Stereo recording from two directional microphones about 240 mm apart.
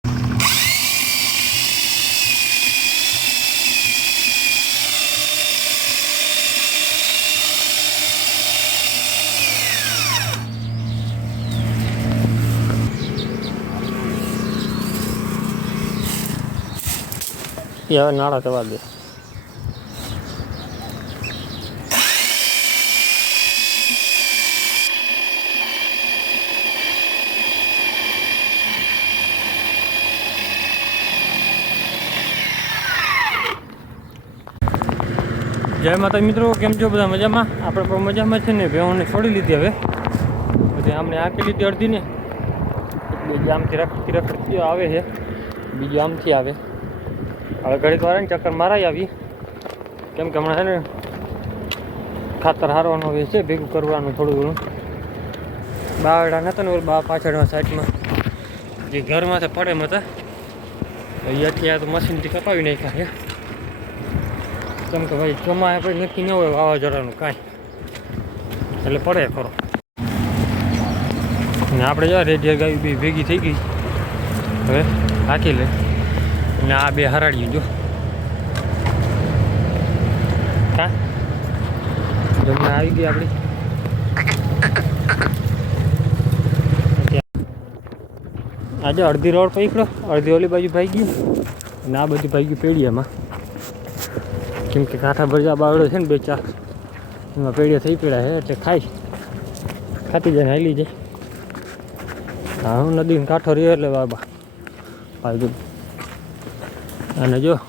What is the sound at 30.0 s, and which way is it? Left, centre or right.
Chainsaw, centre.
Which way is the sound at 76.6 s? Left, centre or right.
Right.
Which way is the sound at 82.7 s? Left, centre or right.
Centre.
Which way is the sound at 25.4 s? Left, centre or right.
Centre.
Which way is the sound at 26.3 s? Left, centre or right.
Centre.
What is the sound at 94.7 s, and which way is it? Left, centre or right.
Speech, centre.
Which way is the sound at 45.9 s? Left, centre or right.
Right.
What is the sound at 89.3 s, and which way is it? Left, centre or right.
Speech, centre.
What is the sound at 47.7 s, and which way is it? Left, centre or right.
Speech, centre.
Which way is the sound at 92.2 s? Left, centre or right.
Left.